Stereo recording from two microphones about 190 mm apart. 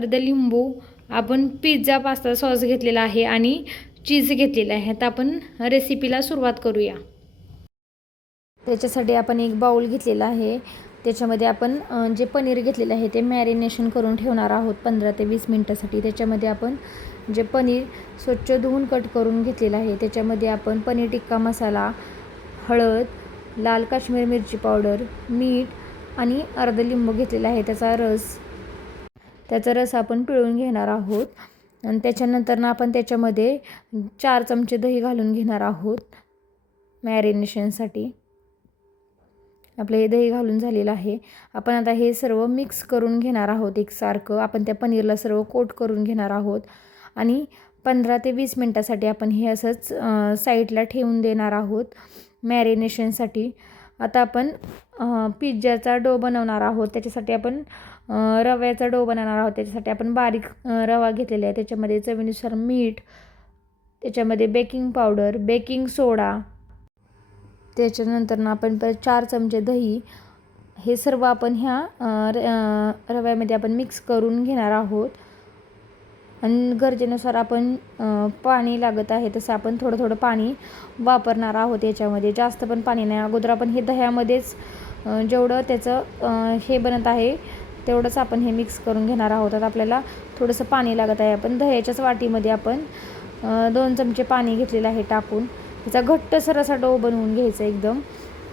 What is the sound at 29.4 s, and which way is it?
Speech, 15° left (ahead or behind).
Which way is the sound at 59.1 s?
10° left (ahead or behind).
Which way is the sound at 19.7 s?
15° left (ahead or behind).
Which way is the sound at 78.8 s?
10° left (ahead or behind).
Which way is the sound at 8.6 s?
15° left (ahead or behind).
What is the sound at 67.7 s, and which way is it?
A woman's voice, 15° left (ahead or behind).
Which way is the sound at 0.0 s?
5° right (ahead or behind).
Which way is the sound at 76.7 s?
10° left (ahead or behind).